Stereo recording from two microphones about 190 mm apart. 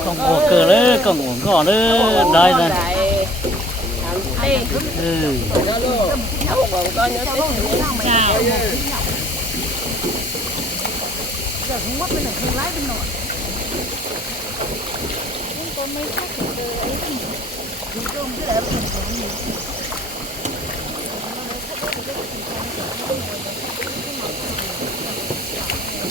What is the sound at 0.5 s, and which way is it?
Speech, 5° left (ahead or behind).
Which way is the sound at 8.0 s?
35° right (ahead or behind).